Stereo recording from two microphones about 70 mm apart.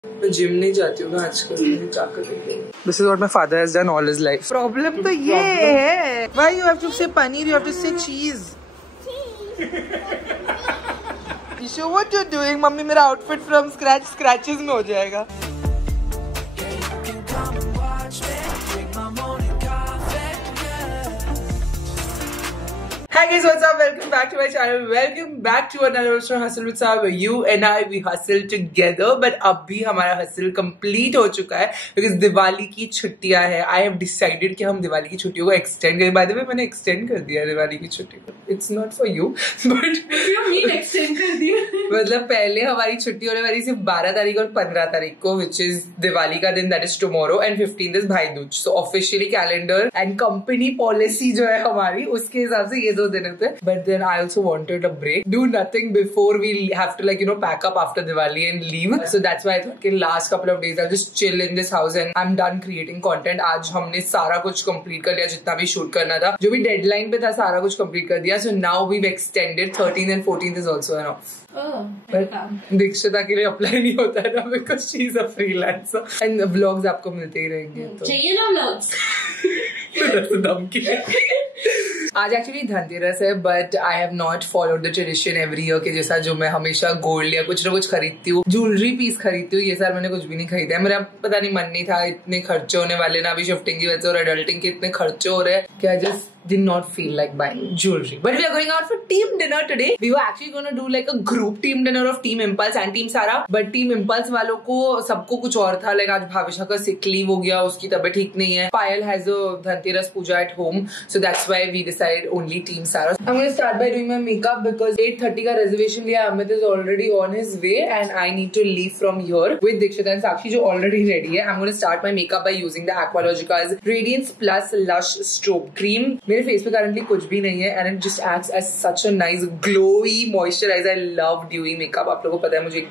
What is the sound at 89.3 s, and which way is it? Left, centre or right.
Speech, left.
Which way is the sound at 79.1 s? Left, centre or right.
Left.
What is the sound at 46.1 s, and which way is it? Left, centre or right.
A woman's voice, left.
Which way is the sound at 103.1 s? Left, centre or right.
Right.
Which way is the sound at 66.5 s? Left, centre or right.
Left.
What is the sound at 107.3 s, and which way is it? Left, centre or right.
Speech, left.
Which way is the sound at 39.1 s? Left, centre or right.
Left.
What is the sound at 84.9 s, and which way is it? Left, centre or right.
Speech, left.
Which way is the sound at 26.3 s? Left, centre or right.
Left.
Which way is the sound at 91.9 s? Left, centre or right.
Left.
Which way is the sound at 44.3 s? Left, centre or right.
Left.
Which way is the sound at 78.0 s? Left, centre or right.
Right.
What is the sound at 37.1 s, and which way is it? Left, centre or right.
Speech, right.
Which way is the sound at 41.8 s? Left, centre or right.
Left.